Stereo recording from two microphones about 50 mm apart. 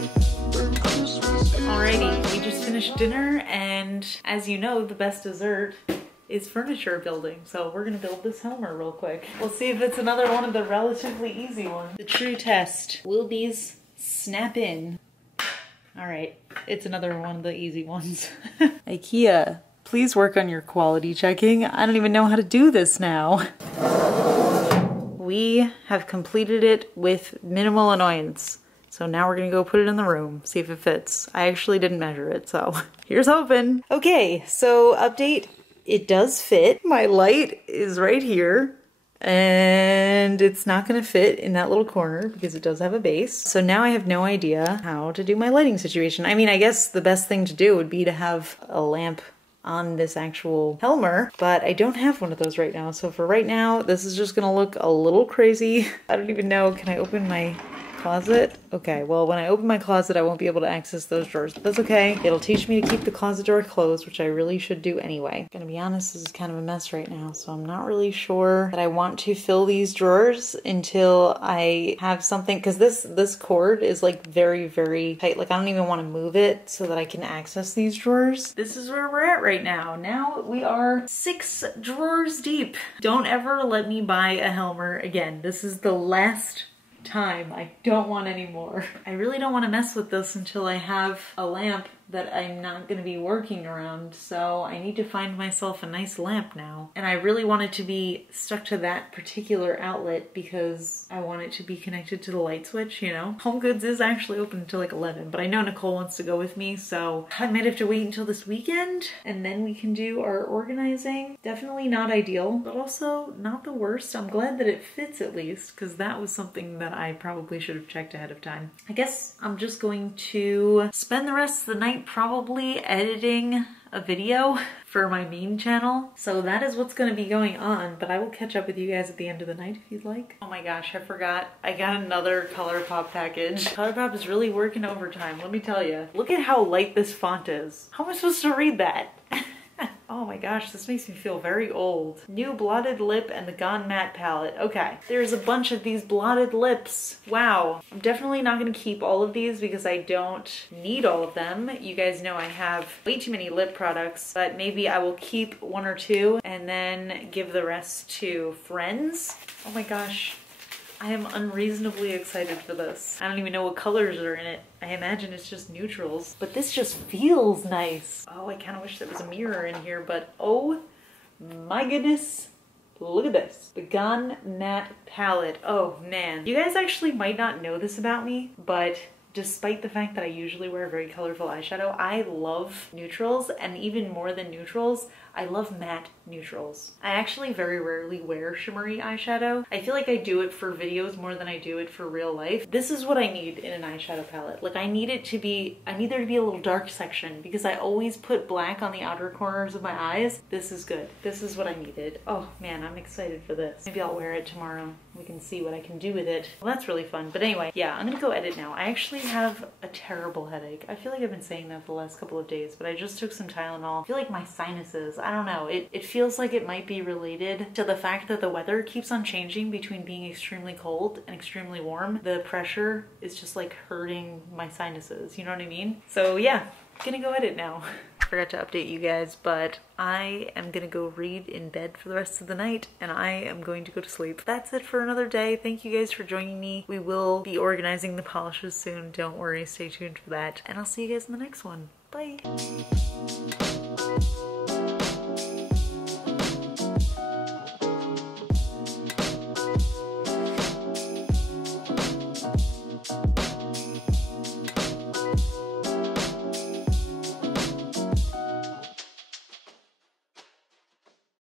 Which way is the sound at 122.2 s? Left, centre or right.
Centre.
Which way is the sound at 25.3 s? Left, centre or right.
Centre.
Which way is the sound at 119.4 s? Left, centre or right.
Centre.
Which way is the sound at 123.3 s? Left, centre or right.
Left.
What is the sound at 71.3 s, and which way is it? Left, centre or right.
A woman's voice, centre.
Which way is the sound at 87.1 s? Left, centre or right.
Centre.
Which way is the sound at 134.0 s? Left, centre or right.
Centre.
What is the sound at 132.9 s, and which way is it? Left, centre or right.
Speech, centre.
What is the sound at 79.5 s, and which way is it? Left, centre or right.
Speech, centre.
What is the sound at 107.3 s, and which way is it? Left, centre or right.
Speech, right.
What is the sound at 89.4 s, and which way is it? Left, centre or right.
A woman's voice, centre.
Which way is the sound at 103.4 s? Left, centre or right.
Centre.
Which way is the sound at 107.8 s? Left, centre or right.
Centre.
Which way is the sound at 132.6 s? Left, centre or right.
Centre.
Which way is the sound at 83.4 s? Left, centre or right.
Centre.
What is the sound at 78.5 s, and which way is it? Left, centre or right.
Speech, right.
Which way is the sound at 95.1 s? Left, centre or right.
Centre.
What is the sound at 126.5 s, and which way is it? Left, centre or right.
Speech, right.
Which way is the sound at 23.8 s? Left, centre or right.
Centre.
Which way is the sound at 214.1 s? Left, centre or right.
Centre.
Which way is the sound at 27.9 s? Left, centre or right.
Centre.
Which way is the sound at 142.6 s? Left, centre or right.
Centre.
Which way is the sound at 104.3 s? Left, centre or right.
Centre.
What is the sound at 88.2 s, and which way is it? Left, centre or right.
Speech, right.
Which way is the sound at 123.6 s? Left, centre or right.
Centre.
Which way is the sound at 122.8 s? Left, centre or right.
Centre.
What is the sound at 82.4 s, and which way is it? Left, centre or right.
Speech, centre.